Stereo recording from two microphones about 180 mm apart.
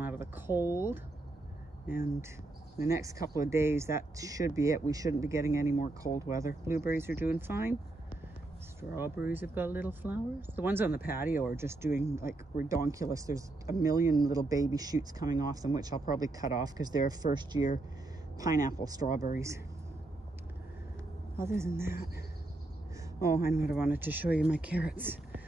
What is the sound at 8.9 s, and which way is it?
Speech, 10° right (ahead or behind).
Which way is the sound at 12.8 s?
15° right (ahead or behind).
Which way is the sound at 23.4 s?
15° right (ahead or behind).